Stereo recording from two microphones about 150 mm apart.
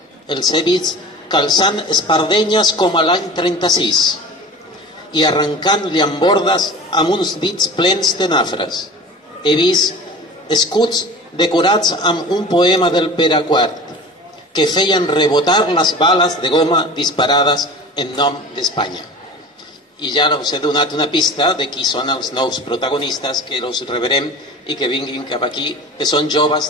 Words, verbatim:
Els cèbids calçant espardenyes com a l'any trenta-sis i arrencant llambordes amb uns dits plens de nafres. He vist escuts decorats amb un poema del Pere quart que feien rebotar les bales de goma disparades en nom d'Espanya. I ja us he donat una pista de qui són els nous protagonistes, que els reverem i que vinguin cap aquí, que són joves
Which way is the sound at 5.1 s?
30° left (ahead or behind).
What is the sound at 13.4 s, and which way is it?
A man's voice, 30° left (ahead or behind).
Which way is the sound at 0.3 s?
30° left (ahead or behind).